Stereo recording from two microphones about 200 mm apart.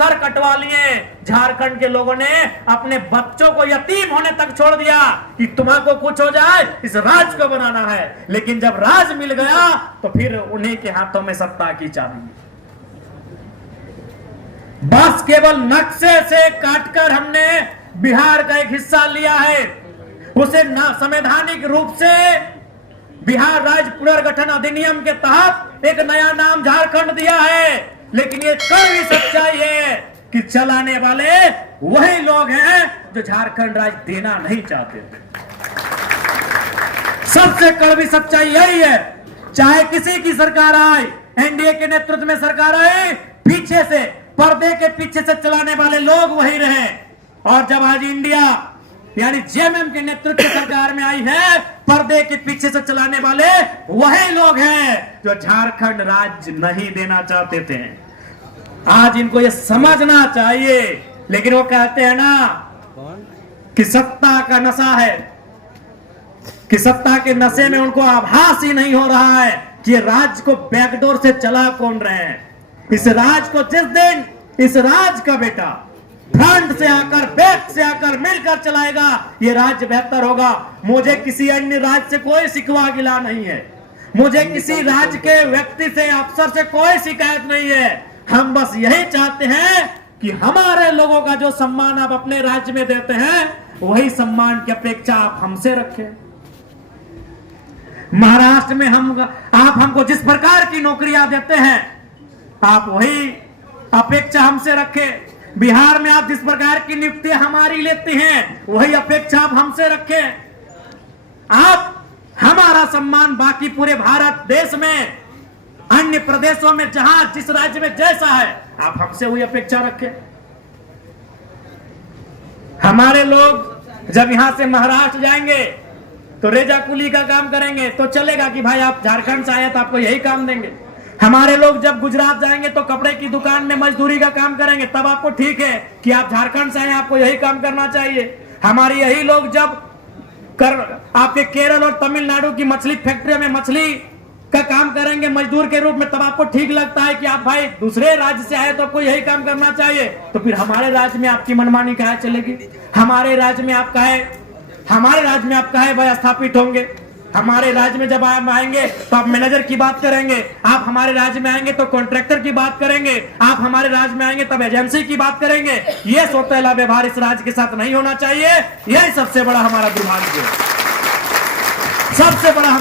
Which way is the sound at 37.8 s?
50° right (ahead or behind).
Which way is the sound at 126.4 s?
55° right (ahead or behind).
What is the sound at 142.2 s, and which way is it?
A man's voice, 55° right (ahead or behind).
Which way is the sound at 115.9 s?
45° right (ahead or behind).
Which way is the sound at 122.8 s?
55° right (ahead or behind).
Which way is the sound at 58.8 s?
50° right (ahead or behind).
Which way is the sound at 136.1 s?
55° right (ahead or behind).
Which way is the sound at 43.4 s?
50° right (ahead or behind).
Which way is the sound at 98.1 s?
45° right (ahead or behind).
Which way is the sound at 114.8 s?
25° right (ahead or behind).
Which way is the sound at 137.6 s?
55° right (ahead or behind).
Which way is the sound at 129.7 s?
55° right (ahead or behind).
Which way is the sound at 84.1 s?
50° right (ahead or behind).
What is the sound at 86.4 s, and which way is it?
A man's voice, 50° right (ahead or behind).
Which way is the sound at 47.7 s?
50° right (ahead or behind).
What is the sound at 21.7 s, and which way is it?
A man's voice, 50° right (ahead or behind).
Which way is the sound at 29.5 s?
50° right (ahead or behind).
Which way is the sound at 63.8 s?
45° right (ahead or behind).